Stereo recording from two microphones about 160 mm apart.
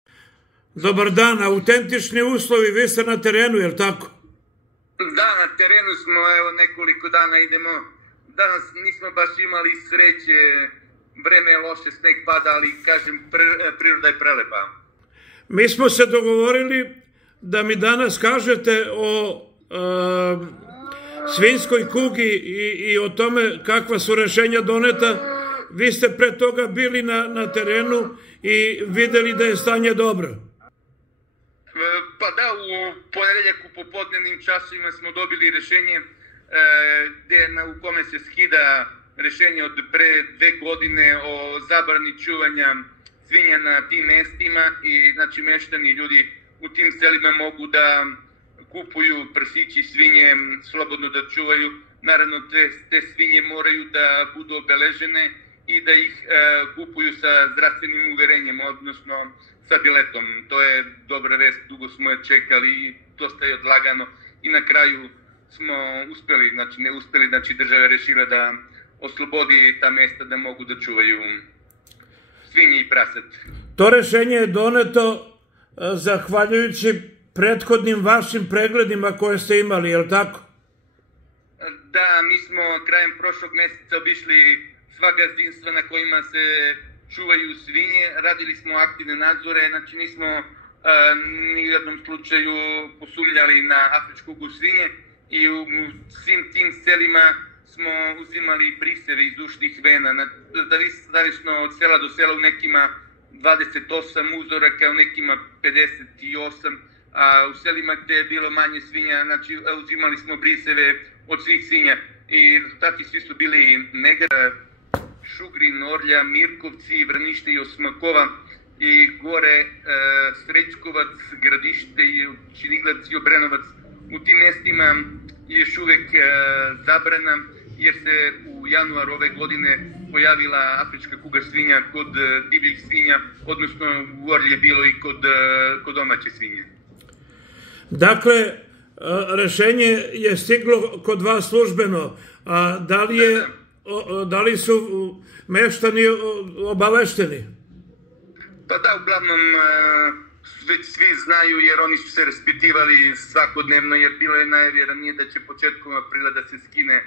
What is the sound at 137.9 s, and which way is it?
A man's voice, 15° right (ahead or behind).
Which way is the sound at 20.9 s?
5° right (ahead or behind).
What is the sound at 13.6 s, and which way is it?
A man's voice, 35° right (ahead or behind).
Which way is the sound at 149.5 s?
20° left (ahead or behind).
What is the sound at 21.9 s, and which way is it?
A man's voice, 5° right (ahead or behind).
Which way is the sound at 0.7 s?
5° right (ahead or behind).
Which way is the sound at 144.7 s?
10° right (ahead or behind).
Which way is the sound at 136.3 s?
20° left (ahead or behind).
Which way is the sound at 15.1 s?
5° right (ahead or behind).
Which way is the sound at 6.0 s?
25° left (ahead or behind).